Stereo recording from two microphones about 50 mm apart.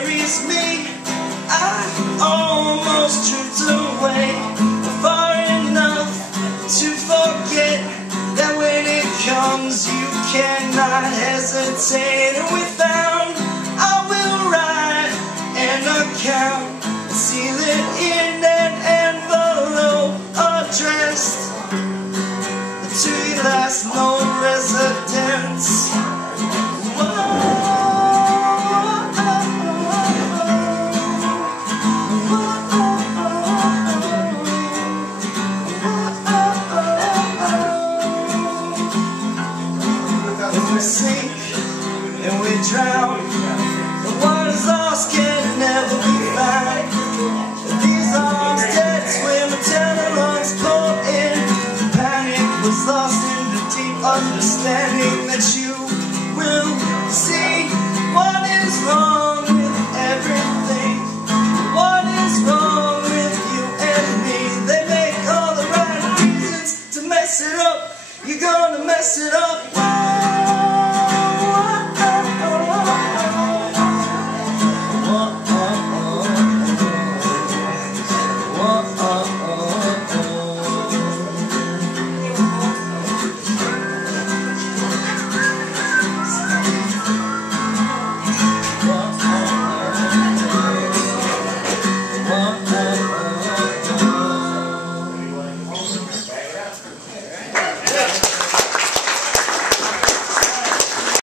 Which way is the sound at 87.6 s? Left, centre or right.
Right.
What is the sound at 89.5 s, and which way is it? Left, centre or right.
Music, centre.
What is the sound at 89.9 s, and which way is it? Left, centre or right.
Music, centre.